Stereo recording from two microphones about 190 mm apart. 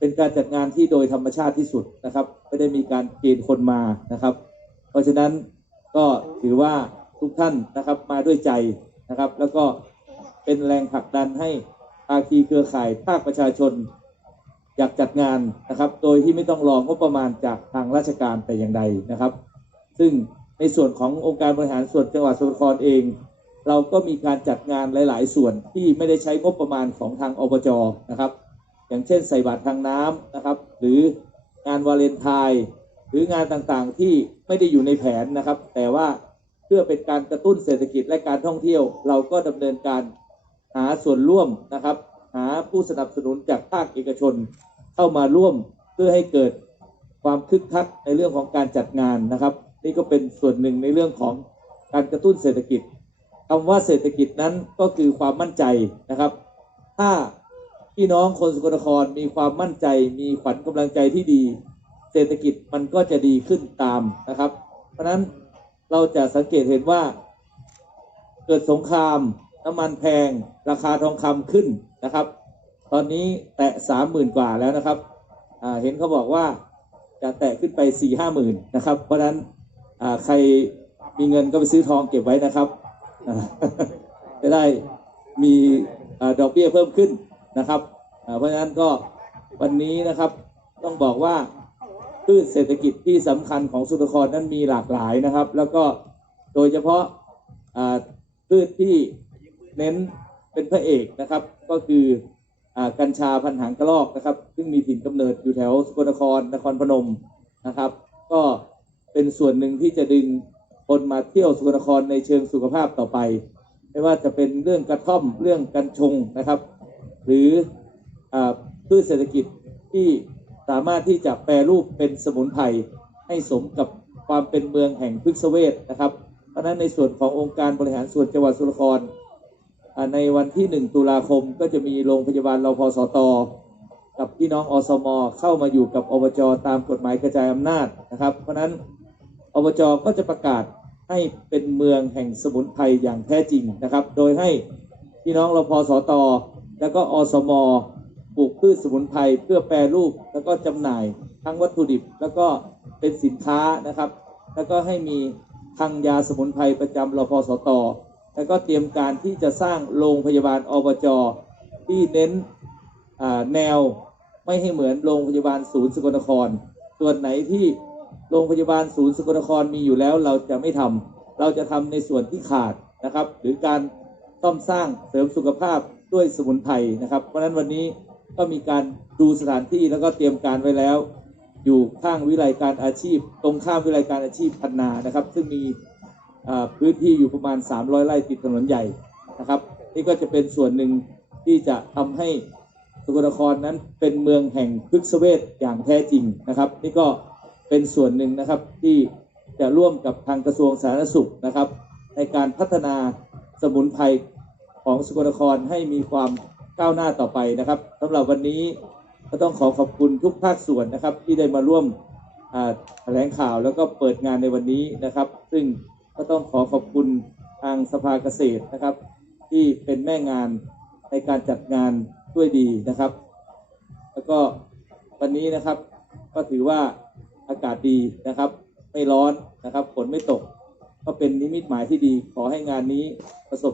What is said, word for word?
เป็นการจัดงานที่โดยธรรมชาติที่สุดนะครับไม่ได้มีการเกณฑ์คนมานะครับเพราะฉะนั้นก็ถือว่าทุกท่านนะครับมาด้วยใจนะครับแล้วก็เป็นแรงผลักดันให้ภาคีเครือข่ายภาคประชาชนอยากจัดงานนะครับโดยที่ไม่ต้องรองบประมาณจากทางราชการแต่อย่างใดนะครับซึ่งในส่วนขององค์การบริหารส่วนจังหวัดสกลนครเองเราก็มีการจัดงานหลายๆส่วนที่ไม่ได้ใช้งบประมาณของทางอบจ.นะครับอย่างเช่นใส่บาตรทางน้ำนะครับหรืองานวาเลนไทน์หรืองานต่างๆที่ไม่ได้อยู่ในแผนนะครับแต่ว่าเพื่อเป็นการกระตุ้นเศรษฐกิจและการท่องเที่ยวเราก็ดำเนินการหาส่วนร่วมนะครับหาผู้สนับสนุนจากภาคเอกชนเข้ามาร่วมเพื่อให้เกิดความคึกคักในเรื่องของการจัดงานนะครับนี่ก็เป็นส่วนหนึ่งในเรื่องของการกระตุ้นเศรษฐกิจคำว่าเศรษฐกิจนั้นก็คือความมั่นใจนะครับถ้าพี่น้องคนสกลนครมีความมั่นใจมีขวัญกำลังใจที่ดีเศรษฐกิจมันก็จะดีขึ้นตามนะครับเพราะฉะนั้นเราจะสังเกตเห็นว่าเกิดสงครามน้ำมันแพงราคาทองคำขึ้นนะครับตอนนี้แตะสามหมื่นกว่าแล้วนะครับอ่าเห็นเขาบอกว่าจะแตะขึ้นไปสี่ห้าหมื่นนะครับเพราะฉะนั้นอ่าใครมีเงินก็ไปซื้อทองเก็บไว้นะครับจะได้มีดอกเบี้ยเพิ่มขึ้นนะครับเพราะฉะนั้นก็วันนี้นะครับต้องบอกว่าพืชเศรษฐกิจที่สำคัญของสกลนครนั้นมีหลากหลายนะครับแล้วก็โดยเฉพาะพืชที่เน้นเป็นพระเอกนะครับก็คือกัญชาพันหางกระรอกนะครับซึ่งมีถิ่นกำเนิดอยู่แถวสกลนครนครพนมนะครับก็เป็นส่วนหนึ่งที่จะดึงคนมาเที่ยวสกลนครในเชิงสุขภาพต่อไปไม่ว่าจะเป็นเรื่องกระท่อมเรื่องกัญชงนะครับหรือพืชเศรษฐกิจที่สามารถที่จะแปรรูปเป็นสมุนไพรให้สมกับความเป็นเมืองแห่งพฤกษเวชนะครับเพราะฉะนั้นในส่วนขององค์การบริหารส่วนจังหวัดสกลนครในวันที่หนึ่งตุลาคมก็จะมีโรงพยาบาลรพสต.กับพี่น้องอสม.เข้ามาอยู่กับอบจ.ตามกฎหมายกระจายอำนาจนะครับเพราะฉะนั้นอบจ.ก็จะประกาศให้เป็นเมืองแห่งสมุนไพรอย่างแท้จริงนะครับโดยให้พี่น้องรพสต.แล้วก็อสม.ปลูกพืชสมุนไพรเพื่อแปรรูปแล้วก็จำหน่ายทั้งวัตถุดิบแล้วก็เป็นสินค้านะครับแล้วก็ให้มีคลังยาสมุนไพรประจำรพสต.แล้วก็เตรียมการที่จะสร้างโรงพยาบาลอบจ.ที่เน้นแนวไม่ให้เหมือนโรงพยาบาลศูนย์สกลนครส่วนไหนที่โรงพยาบาลศูนย์สกลนครมีอยู่แล้วเราจะไม่ทำเราจะทำในส่วนที่ขาดนะครับหรือการซ่อมสร้างเสริมสุขภาพด้วยสมุนไพรนะครับเพราะฉะนั้นวันนี้ก็มีการดูสถานที่แล้วก็เตรียมการไว้แล้วอยู่ข้างวิไลการอาชีพตรงข้ามวิไลการอาชีพพันนานะครับซึ่งมีพื้นที่อยู่ประมาณสามร้อยไร่ติดถนนใหญ่นะครับนี่ก็จะเป็นส่วนหนึ่งที่จะทำให้สกลนครนั้นเป็นเมืองแห่งพฤกษเวชอย่างแท้จริงนะครับนี่ก็เป็นส่วนหนึ่งนะครับที่จะร่วมกับทางกระทรวงสาธารณสุขนะครับในการพัฒนาสมุนไพรของสกลนครให้มีความก้าวหน้าต่อไปนะครับสำหรับวันนี้ก็ต้องขอขอบคุณทุกภาคส่วนนะครับที่ได้มาร่วมแถลงข่าวแล้วก็เปิดงานในวันนี้นะครับซึ่งก็ต้องขอขอบคุณทางสภาเกษตรนะครับที่เป็นแม่งานในการจัดงานด้วยดีนะครับแล้วก็วันนี้นะครับก็ถือว่าอากาศดีนะครับไม่ร้อนนะครับฝนไม่ตกก็เป็นนิมิตหมายที่ดีขอให้งานนี้ประสบ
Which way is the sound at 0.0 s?
20° right (ahead or behind).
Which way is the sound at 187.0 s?
20° right (ahead or behind).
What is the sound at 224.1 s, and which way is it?
A man's voice, 20° right (ahead or behind).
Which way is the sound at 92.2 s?
25° right (ahead or behind).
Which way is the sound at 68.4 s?
25° right (ahead or behind).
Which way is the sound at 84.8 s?
45° right (ahead or behind).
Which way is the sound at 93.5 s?
20° right (ahead or behind).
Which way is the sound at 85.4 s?
20° right (ahead or behind).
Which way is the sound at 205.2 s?
25° right (ahead or behind).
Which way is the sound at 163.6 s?
20° right (ahead or behind).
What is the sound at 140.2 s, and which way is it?
A man's voice, 20° right (ahead or behind).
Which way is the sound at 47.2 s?
20° right (ahead or behind).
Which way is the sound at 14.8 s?
20° right (ahead or behind).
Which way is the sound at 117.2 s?
20° right (ahead or behind).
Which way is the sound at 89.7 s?
25° right (ahead or behind).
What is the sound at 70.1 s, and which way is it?
Speech, 20° right (ahead or behind).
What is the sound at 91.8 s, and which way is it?
Music, 40° right (ahead or behind).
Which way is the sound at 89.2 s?
45° right (ahead or behind).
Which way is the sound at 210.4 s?
20° right (ahead or behind).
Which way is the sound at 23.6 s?
20° right (ahead or behind).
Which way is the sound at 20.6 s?
25° right (ahead or behind).